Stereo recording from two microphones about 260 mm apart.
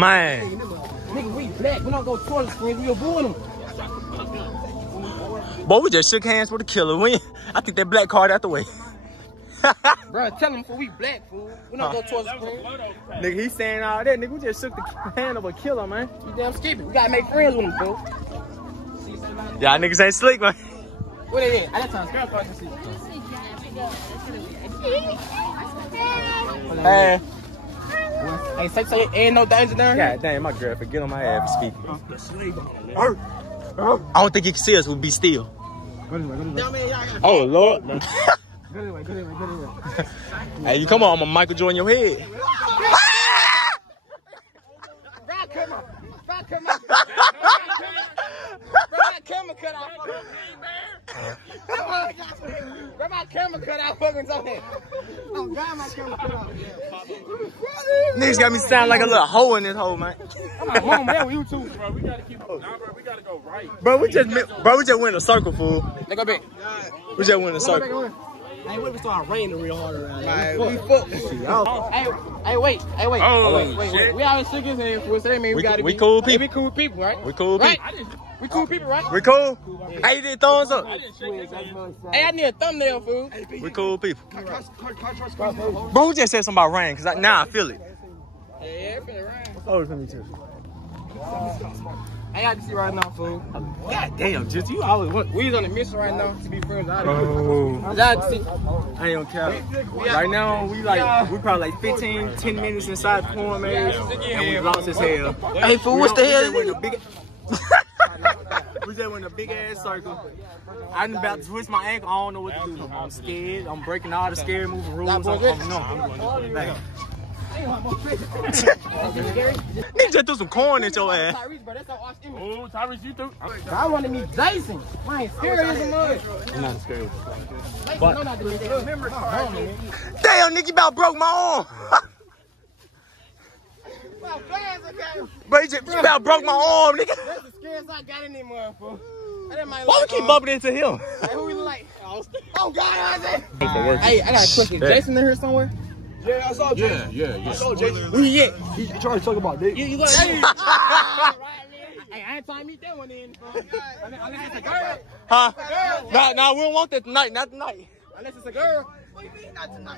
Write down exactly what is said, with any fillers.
Man. Nigga, we black. We don't go toilet screen. We avoid them. Boy, we just shook hands with the killer. We, I think that black card out the way. Bro, tell him for we black, fool. We don't huh. go toilet screen. Nigga, he saying all that. Nigga, we just shook the hand of a killer, man. You damn skippy. We gotta make friends with him, fool. Y'all niggas ain't slick, man. What they at? I got time. Girl, card to see. Hey. Hey, say, say, ain't no danger down here. God damn, my girl, forget on my ass for speaking. I don't think he can see us. We'll be still. Oh, Lord. Go this way, go this way, go this way. Hey, you come on, I'm a Michael Jordan your head. Bro, come on. Bro, come on. Bro, my camera cut out. Bro, my camera cut out. Fucking something. Oh, God, my camera cut out. Niggas got me sound like a little hoe in this hole, man. I'm like, mom, man, with you too. Bro, we gotta keep nah, bro, we gotta go right. Bro, we just bro, we just went in a circle, fool. They go back. We just went in a circle. Hey, what if it start raining real hard around here? We fuck this shit. Hey, hey, wait, hey, wait. Oh, wait, wait, wait. We always shook his hand, fool, so that means we, we gotta we be cool people. We cool people, right? We cool people. Right? We cool people, right? We cool? Yeah. Hey, you did thumbs up. Hey, I need a thumbnail, fool. We cool people. Bro, who just said something about rain? Cause I, now I feel it. Yeah, I feel it rain. Oh, for me too. I got to see right now, fool. God damn, just you always want. We on a mission right now to be friends out of here. Oh. I got to see. I ain't gonna care. Right now, we like we probably like fifteen, ten minutes inside the corn maze, and we lost as hell. Hey, fool, what's the hell? We just went in a big ass circle. I'm about to twist my ankle. I don't know what to do. I'm scared. I'm breaking all the scary moving rules. I'm, I'm, no, I'm going back. Nigga just threw some corn in your ass. Oh, Tyrese, you threw. I want to meet Jason. I ain't scared as a mother. I'm not scared. But damn, nigga, you about broke my arm. Bro, you just you about broke my arm, nigga. That's the scariest I got in there, motherfucker. Why we keep bumping into him? Hey, who we like? Oh, God, I said. Hey, I got a question. Jason in here somewhere? Yeah, I saw Jason. Yeah, yeah, yeah. I saw Jason. Who he at? He trying to talk about Dave. You, you got Hey, I ain't trying to meet that one in. Unless it's a girl. Huh? Nah, nah, we don't want that tonight. Not tonight. Unless it's a girl. What do you mean not tonight?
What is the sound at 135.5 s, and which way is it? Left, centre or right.
Speech, centre.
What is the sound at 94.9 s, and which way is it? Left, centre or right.
Speech, left.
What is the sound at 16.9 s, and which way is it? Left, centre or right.
Speech, left.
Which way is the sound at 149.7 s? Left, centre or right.
Left.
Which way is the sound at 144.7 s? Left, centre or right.
Centre.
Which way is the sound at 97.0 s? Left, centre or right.
Centre.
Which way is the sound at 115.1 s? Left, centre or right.
Right.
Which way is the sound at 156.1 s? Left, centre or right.
Left.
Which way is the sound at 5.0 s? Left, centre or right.
Left.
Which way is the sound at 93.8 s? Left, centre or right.
Centre.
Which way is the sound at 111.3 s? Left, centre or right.
Centre.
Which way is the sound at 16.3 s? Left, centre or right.
Centre.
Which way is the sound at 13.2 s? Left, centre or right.
Centre.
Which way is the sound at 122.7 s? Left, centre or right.
Centre.